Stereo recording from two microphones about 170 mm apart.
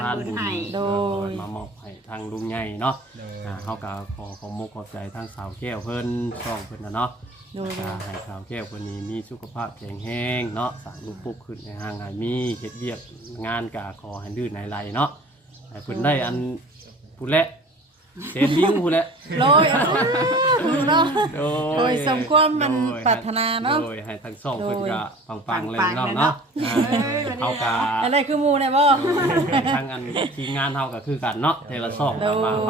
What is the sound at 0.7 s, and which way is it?
Speech, 30° right (ahead or behind).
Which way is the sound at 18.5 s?
30° right (ahead or behind).